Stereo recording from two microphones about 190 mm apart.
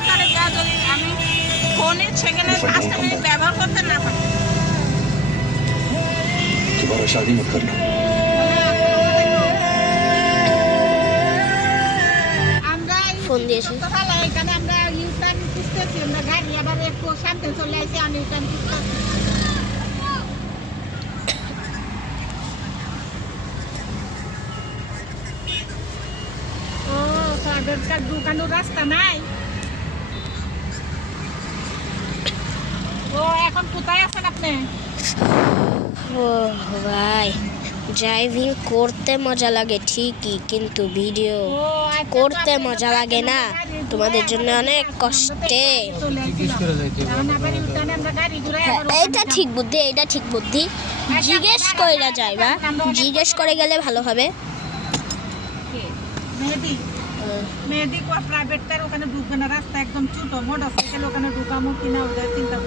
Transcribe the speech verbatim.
যদি আমি ফোনে সেখানে পাঁচটা মিনিট ব্যবহার করতে না পারি दोबारा शादी मत करना আমরা ফোন দিয়েছি তাহলে এখানে আমরা ইউটার্ন খুঁজতেছি আমরা গাড়ি আবার একটু সামনে চলে আসি আমি ইউটার্ন খুঁজতেছি ও সাগর का দোকানের রাস্তা নাই ও এখন কোথায় আছেন আপনি ও ভাই ড্রাইভিং করতে মজা লাগে ঠিকই কিন্তু ভিডিও করতে মজা লাগে না তোমাদের জন্য অনেক কষ্টে এইটা ঠিক বুদ্ধি এইটা ঠিক বুদ্ধি জিজ্ঞেস কইরা যাইবা জিজ্ঞেস করে গেলে ভালো হবে মেহেদি মেহেদি কো প্রাইভেট কার ওখানে ঢুকবে না রাস্তা একদম ছোট মোটরসাইকেল ওখানে ঢুকামো কিনা ওটা চিন্তা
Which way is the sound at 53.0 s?
50° left (ahead or behind).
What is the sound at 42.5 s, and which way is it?
A woman's voice, 30° left (ahead or behind).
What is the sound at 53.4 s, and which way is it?
A woman's voice, 40° left (ahead or behind).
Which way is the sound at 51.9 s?
35° left (ahead or behind).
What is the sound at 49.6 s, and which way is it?
Speech, 5° left (ahead or behind).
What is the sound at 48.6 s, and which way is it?
Speech, 15° right (ahead or behind).